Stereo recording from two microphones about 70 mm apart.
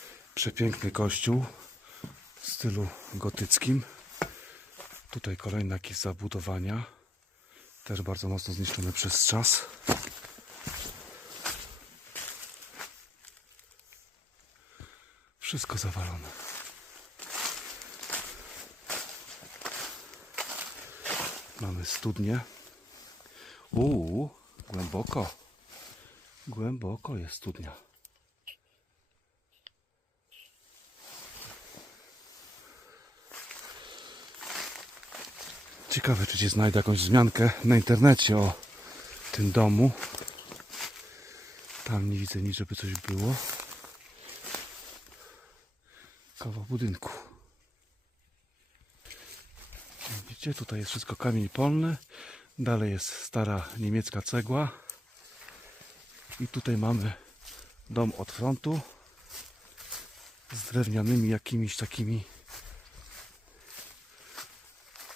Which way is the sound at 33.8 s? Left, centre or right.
Right.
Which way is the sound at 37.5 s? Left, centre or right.
Right.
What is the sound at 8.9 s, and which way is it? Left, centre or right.
Speech, right.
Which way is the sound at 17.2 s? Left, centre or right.
Centre.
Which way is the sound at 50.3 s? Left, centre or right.
Centre.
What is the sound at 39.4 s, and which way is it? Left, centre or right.
Speech, centre.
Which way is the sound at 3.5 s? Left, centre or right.
Right.